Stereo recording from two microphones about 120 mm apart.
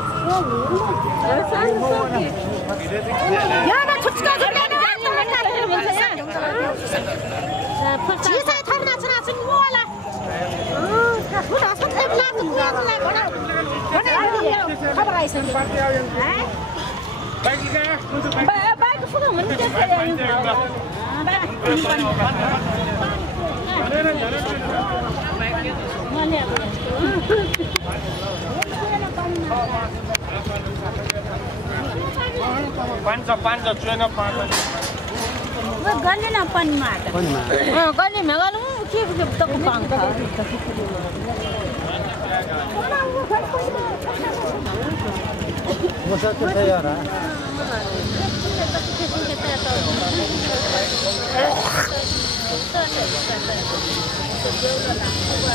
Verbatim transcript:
야, 나 저쪽까지 빼라. 지사에 털나 지나 지금 뭐하라? 아, 보다 손대 나 누구야 그래 거나. 거나 가봐라 있어. 바이크가 바 바이크 소금 못 냈어요. 아, 바이크. पाँच सौ पाँच सौ चुना पाँच सौ वो गले ना पन मार पन मार हाँ गले में गले में क्या कुछ तक पांग था वो सब तो तैयार है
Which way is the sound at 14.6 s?
30° left (ahead or behind).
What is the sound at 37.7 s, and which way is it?
Speech, 25° left (ahead or behind).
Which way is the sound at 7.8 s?
55° left (ahead or behind).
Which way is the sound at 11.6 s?
70° left (ahead or behind).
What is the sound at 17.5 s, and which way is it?
Speech, 35° right (ahead or behind).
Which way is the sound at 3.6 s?
15° left (ahead or behind).